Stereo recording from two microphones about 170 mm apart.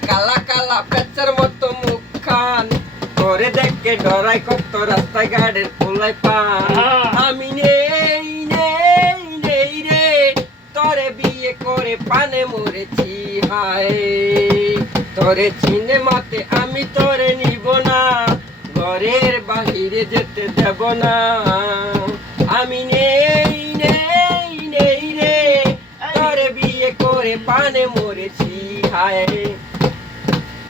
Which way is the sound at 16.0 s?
15° right (ahead or behind).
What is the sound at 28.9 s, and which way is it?
Music, 15° right (ahead or behind).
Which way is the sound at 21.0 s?
15° right (ahead or behind).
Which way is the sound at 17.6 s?
20° right (ahead or behind).